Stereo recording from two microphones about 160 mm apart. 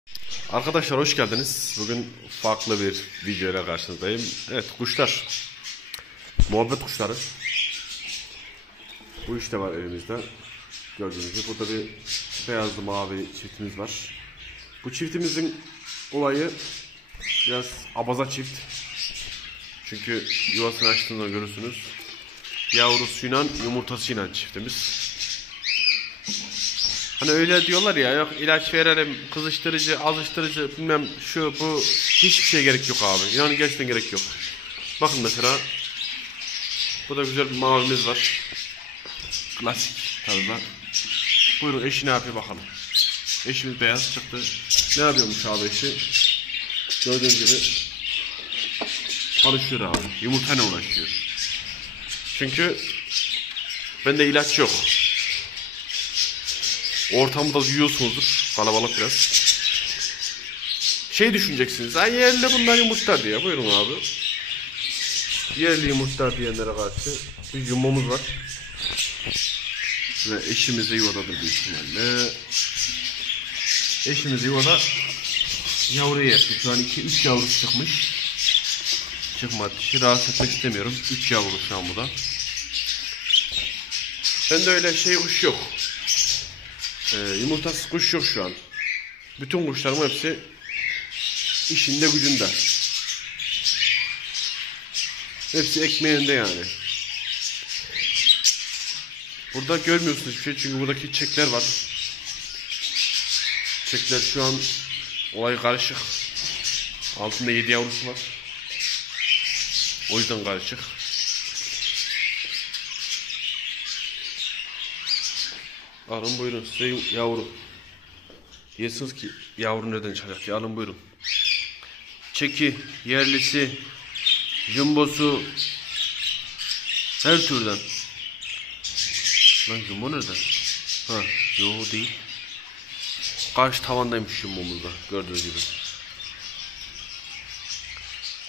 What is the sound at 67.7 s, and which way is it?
Speech, centre (ahead or behind).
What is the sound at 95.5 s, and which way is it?
Speech, 5° right (ahead or behind).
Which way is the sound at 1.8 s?
15° right (ahead or behind).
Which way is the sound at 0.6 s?
5° right (ahead or behind).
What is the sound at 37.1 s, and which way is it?
Speech, 10° left (ahead or behind).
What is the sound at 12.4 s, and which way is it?
Speech, 5° right (ahead or behind).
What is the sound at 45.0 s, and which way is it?
Bird, 30° left (ahead or behind).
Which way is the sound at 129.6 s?
15° left (ahead or behind).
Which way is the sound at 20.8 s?
10° left (ahead or behind).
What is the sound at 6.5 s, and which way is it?
Speech, 15° right (ahead or behind).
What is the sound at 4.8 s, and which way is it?
Speech, 15° right (ahead or behind).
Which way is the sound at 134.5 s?
10° left (ahead or behind).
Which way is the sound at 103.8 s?
Centre (ahead or behind).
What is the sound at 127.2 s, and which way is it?
Speech, 15° left (ahead or behind).